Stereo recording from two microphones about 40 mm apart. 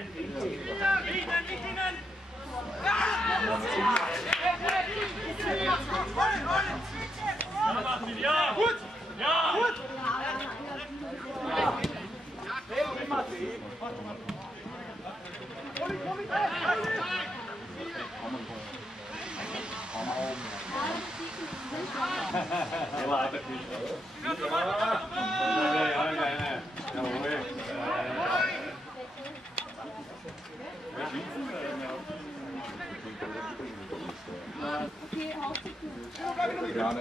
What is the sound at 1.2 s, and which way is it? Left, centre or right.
Chatter, centre.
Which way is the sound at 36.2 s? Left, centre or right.
Centre.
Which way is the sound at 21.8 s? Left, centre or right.
Centre.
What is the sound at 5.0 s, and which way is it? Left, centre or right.
Chatter, centre.